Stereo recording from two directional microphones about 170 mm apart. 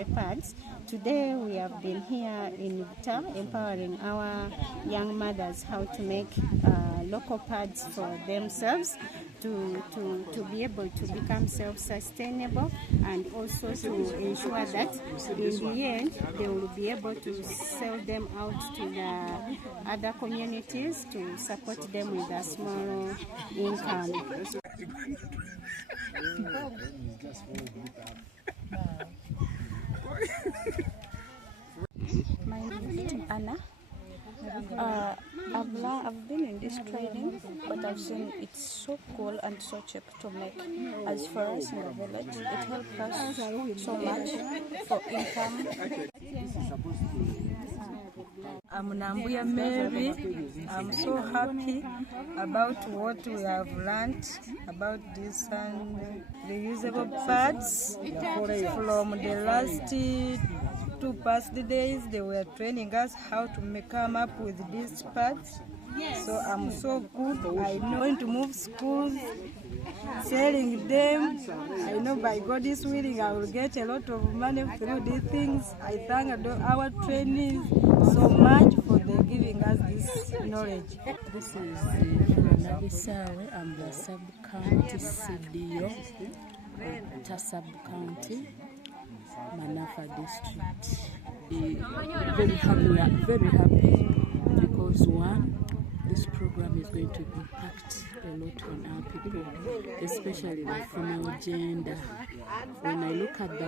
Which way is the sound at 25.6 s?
80° right.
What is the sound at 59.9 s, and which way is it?
Speech, 40° right (ahead or behind).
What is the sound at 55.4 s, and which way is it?
Speech, 20° right (ahead or behind).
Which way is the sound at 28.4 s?
70° right (ahead or behind).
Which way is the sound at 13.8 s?
10° right (ahead or behind).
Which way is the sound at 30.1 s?
65° right (ahead or behind).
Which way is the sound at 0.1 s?
15° right (ahead or behind).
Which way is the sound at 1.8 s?
10° right (ahead or behind).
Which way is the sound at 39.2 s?
35° right (ahead or behind).